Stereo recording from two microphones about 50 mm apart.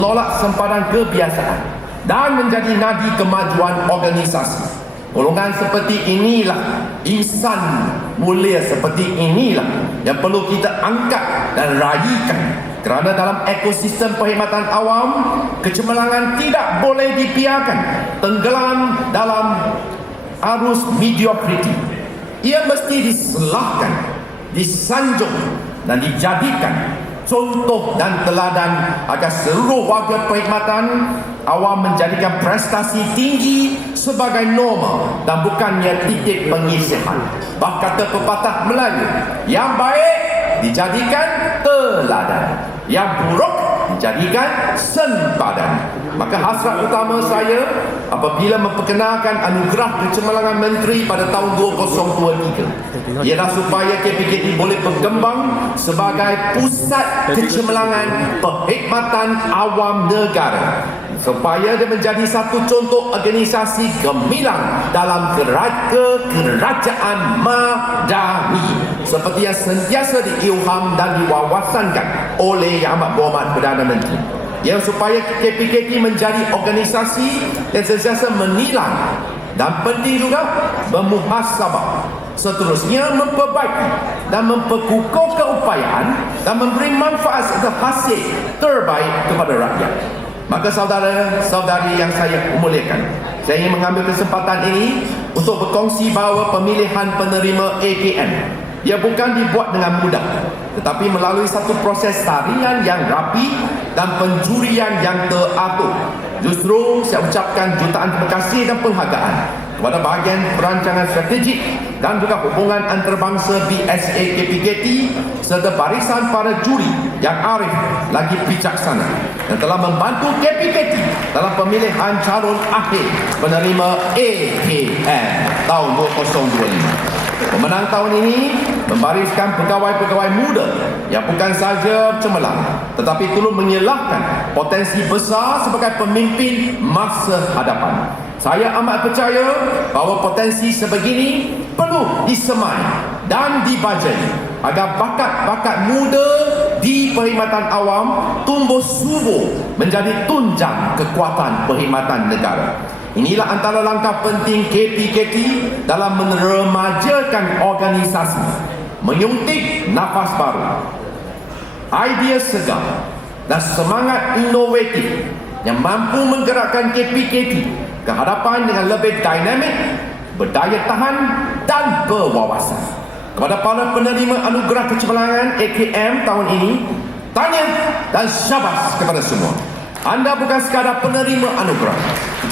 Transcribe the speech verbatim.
menolak sempadan kebiasaan dan menjadi nadi kemajuan organisasi. Golongan seperti inilah, insan mulia seperti inilah yang perlu kita angkat dan raikan. Kerana dalam ekosistem perkhidmatan awam, kecemerlangan tidak boleh dibiarkan tenggelam dalam arus mediokriti. Ia mesti diselahkan, disanjung dan dijadikan contoh dan teladan agar seluruh warga perkhidmatan awam menjadikan prestasi tinggi sebagai norma dan bukannya titik pengisian. Bah kata pepatah Melayu, yang baik dijadikan teladan, yang buruk dijadikan sempadan. Maka hasrat utama saya apabila memperkenalkan anugerah kecemerlangan menteri pada tahun dua ribu dua puluh tiga ialah supaya K P K T boleh berkembang sebagai pusat kecemerlangan perkhidmatan awam negara, supaya dia menjadi satu contoh organisasi gemilang dalam kerajaan madani seperti yang sentiasa diilham dan diwawasankan oleh Yang Amat Berhormat Perdana Menteri. Ya, supaya K P K T menjadi organisasi yang sentiasa menilai dan penting juga bermuhasabah, seterusnya memperbaiki dan memperkukuh keupayaan dan memberi manfaat serta hasil terbaik kepada rakyat. Maka saudara-saudari yang saya muliakan, saya ingin mengambil kesempatan ini untuk berkongsi bahawa pemilihan penerima A K M dia bukan dibuat dengan mudah, tetapi melalui satu proses saringan yang rapi dan penjurian yang teratur. Justru saya ucapkan jutaan terima kasih dan penghargaan kepada bahagian perancangan strategik dan juga hubungan antarabangsa B S A K P K T serta barisan para juri yang arif lagi bijaksana yang telah membantu K P K T dalam pemilihan calon akhir penerima A K M tahun dua ribu dua puluh lima. Pemenang tahun ini membariskan pegawai-pegawai muda yang bukan sahaja cemerlang tetapi turut menyelahkan potensi besar sebagai pemimpin masa hadapan. Saya amat percaya bahawa potensi sebegini perlu disemai dan dibajai agar bakat-bakat muda di perkhidmatan awam tumbuh subur menjadi tunjang kekuatan perkhidmatan negara. Inilah antara langkah penting K P K T dalam meremajakan organisasi, menyuntik nafas baru, idea segar dan semangat inovatif yang mampu menggerakkan K P K T ke hadapan dengan lebih dinamik, berdaya tahan dan berwawasan. Kepada para penerima anugerah kecemerlangan A K M tahun ini, tanya dan syabas kepada semua. Anda bukan sekadar penerima anugerah,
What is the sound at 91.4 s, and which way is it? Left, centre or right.
A man's voice, left.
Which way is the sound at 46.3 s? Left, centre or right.
Left.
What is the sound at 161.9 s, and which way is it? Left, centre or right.
A man's voice, left.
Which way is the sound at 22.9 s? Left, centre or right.
Left.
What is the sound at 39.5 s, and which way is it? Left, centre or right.
A man's voice, left.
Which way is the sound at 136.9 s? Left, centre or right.
Left.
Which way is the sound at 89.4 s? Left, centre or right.
Left.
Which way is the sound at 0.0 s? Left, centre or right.
Left.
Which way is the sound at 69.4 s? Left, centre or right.
Left.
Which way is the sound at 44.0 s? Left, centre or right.
Left.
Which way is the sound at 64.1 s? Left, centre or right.
Left.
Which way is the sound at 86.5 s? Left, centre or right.
Left.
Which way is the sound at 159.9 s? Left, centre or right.
Left.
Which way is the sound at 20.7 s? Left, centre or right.
Left.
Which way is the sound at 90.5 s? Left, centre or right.
Left.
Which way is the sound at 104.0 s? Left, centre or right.
Left.